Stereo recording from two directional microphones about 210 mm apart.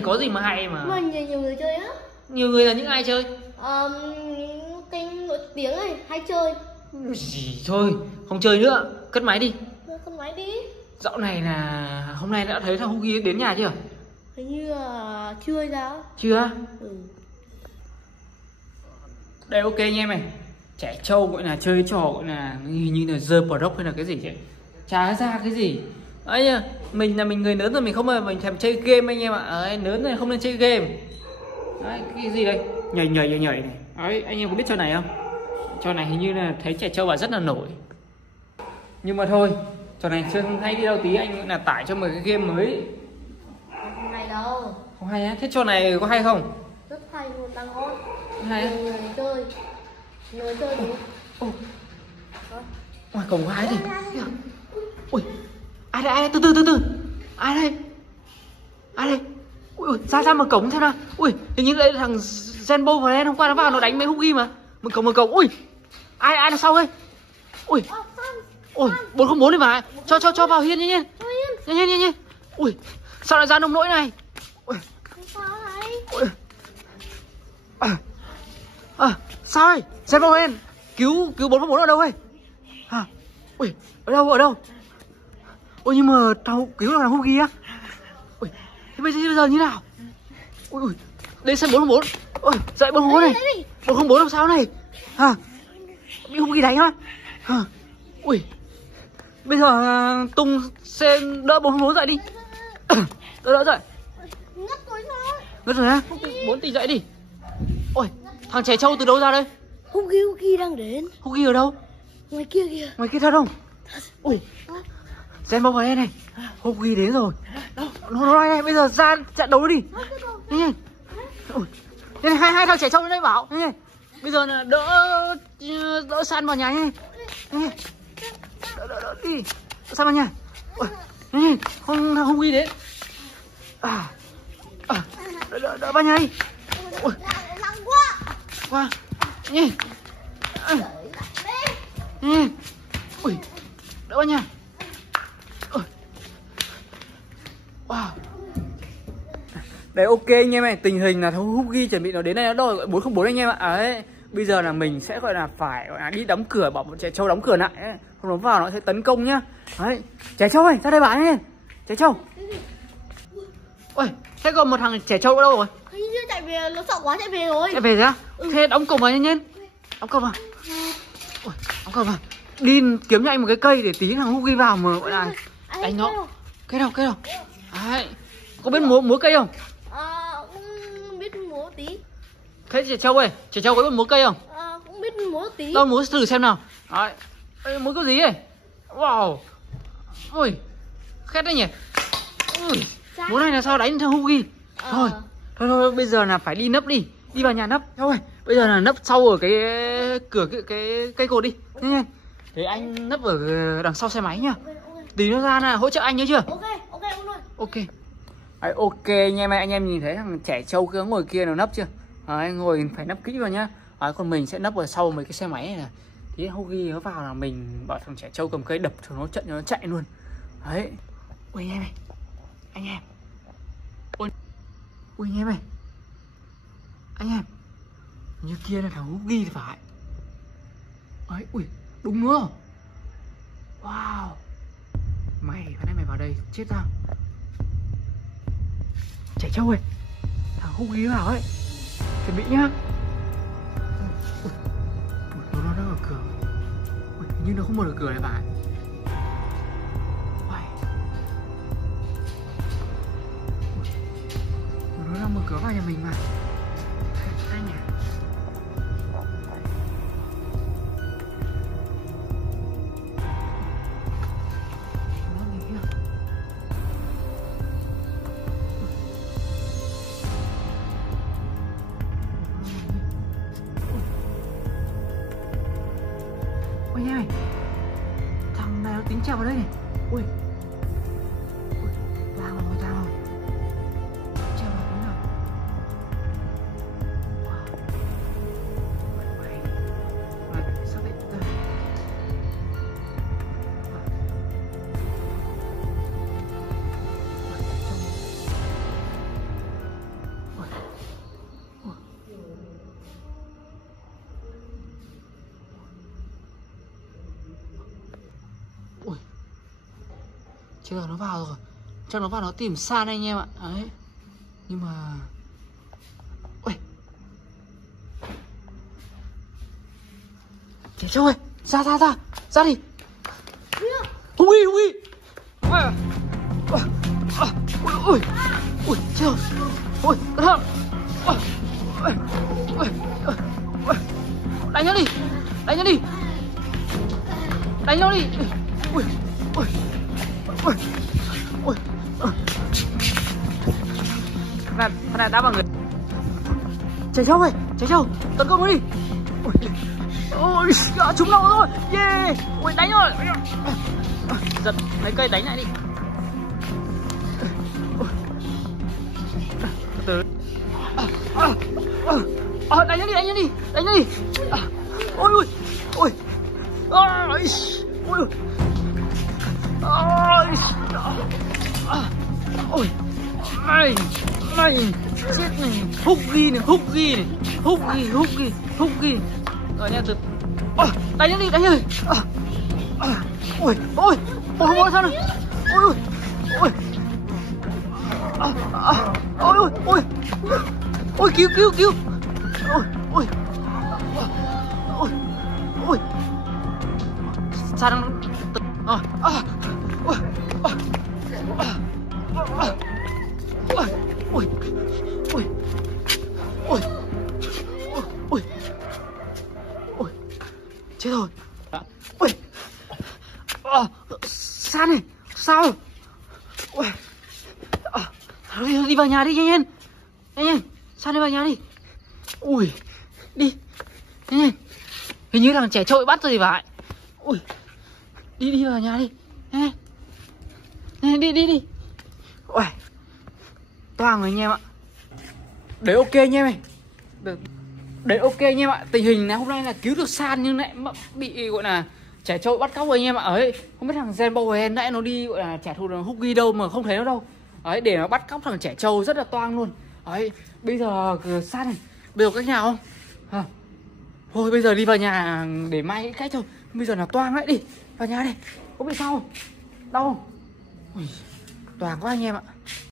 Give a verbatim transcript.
Có gì mà hay mà. Mà nhiều, nhiều người chơi á. Nhiều người là những ai chơi? Um, kênh nổi tiếng này hay chơi. Thôi không chơi nữa, cất máy đi. Cất máy đi. Dạo này là hôm nay đã thấy thằng Hugi đến nhà chưa? Hình như là chưa ra. Chưa? Ừ. Đây ok nha em này. Trẻ trâu gọi là chơi trò gọi là hình như là The Product hay là cái gì chứ? Chả ra cái gì. Đấy nhá, mình là mình người lớn rồi mình không bao mình thèm chơi game anh em ạ. Đấy, lớn này không nên chơi game. Đấy, cái gì đây? Nhảy nhảy nhảy nhảy này. Đấy, anh em có biết trò này không? Trò này hình như là thấy trẻ trâu và rất là nổi. Nhưng mà thôi, trò này chưa hay đi đâu tí anh là tải cho một cái game mới. Không hay đâu. Không hay á? Thế trò này có hay không? Rất hay luôn, đang hot. Hay á? Người chơi. Người chơi đi. Ồ. Ngoài cổng có ai gì? Ui. Ai đây? Ai đây? Từ từ từ từ. Ai đây? Ai đây? Ui, ra ra mở cổng xem nào. Ui, hình như đây là thằng Zenbo và hôm qua nó vào nó đánh mấy Hugi mà. Mở cổng mở cổng. Ui. Ai ai là sau đây? Ui. Ui, bốn không bốn đi mà. Cho cho cho vào Hiên nhanh nhanh. Nhanh nhanh nhanh nhanh. Ui, sao lại ra nông nỗi này? Ui. Ui. À. À, sao đây? Zenbo lên. Cứu cứu bốn không bốn ở đâu đây? À. Ui, ở đâu ở đâu? Ôi nhưng mà tao cứu là thằng Hugi á. Ui, thế bây giờ, bây giờ như nào? Ui ui, đây xem bốn không bốn. Ôi, dậy bốn không bốn này. bốn không bốn làm sao này? Hả? Bị Hugi đánh á? Hả? Ui. Bây giờ Tùng xem đỡ bốn không bốn dậy đi. Đỡ đỡ dậy. Ngất rồi sao? Ngất rồi á? bốn tỉnh dậy đi. Ôi, thằng trẻ trâu từ đâu ra đây? Hugi Hugi đang đến. Hugi ở đâu? Ngoài kia kìa. Ngoài kia thật không? Ui. Xem bao vào đây này. Hugi đến rồi. Nó nói này, bây giờ ra trận đấu đi. Nhanh nhanh. Hai hai thằng trẻ trâu đến đây bảo. Nhanh. Bây giờ là đỡ đỡ San vào nhà nhanh. Nhanh. Đỡ đỡ đỡ đi. Đỡ San vào nhà. Nhanh. Không thằng Hugi đến. À. À. Đỡ đỡ đỡ vào nhà đi. Ôi. Qua. Nhanh. Nhanh. Ui. Đỡ vào nhà. Wow. Đấy ok anh em này, tình hình là thằng Hugi chuẩn bị nó đến đây nó đòi bốn không bốn anh em ạ. À, đấy, bây giờ là mình sẽ gọi là phải gọi là đi đóng cửa, bảo bọn trẻ trâu đóng cửa lại, không nó vào nó sẽ tấn công nhá. Đấy, trẻ trâu ơi, ra đây bảo anh. Trẻ trâu. Ôi, thế còn một thằng trẻ trâu ở đâu rồi? Hình như chạy về, nó sợ quá chạy về rồi. Chạy về rồi á? Ừ. Thế đóng cổng vào nhanh nhanh. Đóng cổng vào. Ôi, đóng cổng vào. Đi kiếm cho anh một cái cây để tí thằng Hugi vào mà gọi là đánh nó. Cây đâu, cây đâu? Đấy. Có biết múa múa cây không? À, cũng biết múa tí. Thế trẻ trâu ơi, trẻ trâu có biết múa cây không? À, cũng biết múa tí. Đâu múa thử xem nào. Đấy. Ê, múa cái gì ấy? Wow. Ui, khét đấy nhỉ. Ui. Múa này là sao đánh thằng Hugi? À. Thôi, thôi thôi bây giờ là phải đi nấp đi, đi vào nhà nấp. Thôi, bây giờ là nấp sau ở cái cửa cái cái cây cột đi. Nhanh nhanh. Để anh nấp ở đằng sau xe máy nhá. Tí nó ra là hỗ trợ anh nhớ chưa? Ok, ok ông ơi. Ok. Đấy, ok nha em, anh em nhìn thấy thằng trẻ trâu kia ngồi kia nó nấp chưa? Đấy, ngồi phải nấp kỹ vào nhá. Đấy, còn mình sẽ nấp ở sau mấy cái xe máy này này. Tí Hugi nó vào là mình bảo thằng trẻ trâu cầm cây đập cho nó trận cho nó chạy luôn. Đấy. Ui anh em ơi. Anh em. Ui, Ui anh em ơi. Anh em. Như kia là thằng Hugi thì phải. Đấy, ui, đúng nữa. Wow. Mày, cái này mày vào đây chết sao? Trẻ trâu ơi, thằng hung khí vào ấy. Chuẩn bị nhá. Ui, nó nó đang ở cửa. Ui, nhưng nó không mở được cửa này bà. Nó đang mở cửa vào nhà mình mà. Hai nhà. Ôi nhai, thằng này nó tính trèo vào đây này. Ui, ui, lao rồi, lao rồi. Trèo vào cái nào. Wow. Mày, mày, mày xác định ra. Ui, chưa nó vào rồi, cho nó vào nó tìm San anh em ạ. Đấy, nhưng mà ui, trẻ trâu ơi, ra ra ra ra đi. Ui ui ui ui chưa ui cẩn thận, đánh nó đi, đánh nó đi, đánh nó đi. Ui ui ui ui, thằng này thằng này đá vào người. Trẻ trâu ơi, trẻ trâu tấn công nó đi. Ui ôi, trúng đầu rồi, yeah. Ui đánh rồi, giật lấy cây đánh lại đi. Từ từ đánh nó đi, đánh nó đi, đánh nó đi. Ôi ui ui ôi ôi ôi này này chết này, húc ghi này, húc ghi này, húc ghi, húc ghi, húc ghi. Rồi nha, từ đánh nó đi, đánh ơi. Ôi ôi ôi ôi sao này, ôi ôi ôi ôi ôi ôi cứu cứu cứu, ôi ôi ôi ôi sao đang à à ôi ôi ôi ôi ôi ôi ôi chết rồi. Ôi à, sao này, sao ôi à, đi, đi vào nhà đi nhanh nhanh nhanh nhanh, sao đi vào nhà đi. Ui đi nhanh nhanh, hình như thằng trẻ trâu bị bắt rồi thì phải. Ui đi đi vào nhà đi, nè nè đi đi đi. Ui toang rồi anh em ạ. Đấy ok anh em ơi, được đấy ok anh em ạ. Tình hình này hôm nay là cứu được San nhưng lại bị gọi là trẻ trâu bắt cóc rồi anh em ạ. Ấy không biết thằng Zenbowen nãy nó đi gọi là trả thù nó húc ghi đâu mà không thấy nó đâu. Ấy để nó bắt cóc thằng trẻ trâu rất là toang luôn. Ấy bây giờ San này bây giờ cách nào không à, thôi bây giờ đi vào nhà để mai cái cách thôi. Bây giờ là toang đấy, đi vào nhà đi, có bị sao không, đau không? Ui, toang quá anh em ạ.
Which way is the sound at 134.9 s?
5° left (ahead or behind).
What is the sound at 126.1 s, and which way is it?
Speech, 15° left (ahead or behind).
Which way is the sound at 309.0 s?
20° right (ahead or behind).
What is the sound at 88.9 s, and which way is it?
Speech, 5° left (ahead or behind).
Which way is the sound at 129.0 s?
10° left (ahead or behind).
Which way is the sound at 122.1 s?
10° left (ahead or behind).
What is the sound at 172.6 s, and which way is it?
Speech, 10° left (ahead or behind).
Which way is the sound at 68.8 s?
5° left (ahead or behind).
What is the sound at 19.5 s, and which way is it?
A man's voice, centre (ahead or behind).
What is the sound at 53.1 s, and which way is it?
A woman's voice, centre (ahead or behind).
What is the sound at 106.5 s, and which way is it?
Speech, centre (ahead or behind).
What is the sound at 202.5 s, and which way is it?
Speech, 25° left (ahead or behind).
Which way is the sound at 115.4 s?
10° left (ahead or behind).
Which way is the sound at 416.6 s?
10° left (ahead or behind).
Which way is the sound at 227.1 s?
5° left (ahead or behind).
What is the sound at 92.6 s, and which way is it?
Speech, 10° left (ahead or behind).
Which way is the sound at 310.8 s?
Centre (ahead or behind).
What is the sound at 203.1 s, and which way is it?
A woman's voice, 15° left (ahead or behind).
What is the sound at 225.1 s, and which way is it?
Speech, 5° left (ahead or behind).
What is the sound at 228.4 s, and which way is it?
Speech, 5° left (ahead or behind).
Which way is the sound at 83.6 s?
5° left (ahead or behind).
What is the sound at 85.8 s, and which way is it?
Speech, 5° left (ahead or behind).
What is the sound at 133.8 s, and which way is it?
Speech, 5° left (ahead or behind).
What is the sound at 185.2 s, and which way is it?
A woman's voice, 5° left (ahead or behind).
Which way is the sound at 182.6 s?
10° left (ahead or behind).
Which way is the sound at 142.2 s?
5° left (ahead or behind).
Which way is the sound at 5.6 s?
Centre (ahead or behind).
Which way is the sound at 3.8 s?
5° left (ahead or behind).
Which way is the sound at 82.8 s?
10° left (ahead or behind).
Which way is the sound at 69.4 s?
5° left (ahead or behind).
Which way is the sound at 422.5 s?
5° left (ahead or behind).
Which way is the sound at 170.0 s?
5° left (ahead or behind).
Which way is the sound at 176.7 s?
Centre (ahead or behind).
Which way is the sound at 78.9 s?
5° left (ahead or behind).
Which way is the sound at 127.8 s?
5° left (ahead or behind).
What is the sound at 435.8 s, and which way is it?
Speech, 5° right (ahead or behind).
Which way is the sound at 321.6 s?
5° left (ahead or behind).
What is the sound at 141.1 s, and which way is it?
Hands, centre (ahead or behind).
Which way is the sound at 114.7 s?
20° right (ahead or behind).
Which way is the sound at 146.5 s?
Centre (ahead or behind).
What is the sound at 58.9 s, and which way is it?
A woman's voice, 5° left (ahead or behind).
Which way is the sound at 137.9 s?
Centre (ahead or behind).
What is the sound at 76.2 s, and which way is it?
Music, centre (ahead or behind).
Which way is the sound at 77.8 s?
10° left (ahead or behind).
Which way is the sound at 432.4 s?
10° left (ahead or behind).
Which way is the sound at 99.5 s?
10° left (ahead or behind).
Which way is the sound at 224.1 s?
25° right (ahead or behind).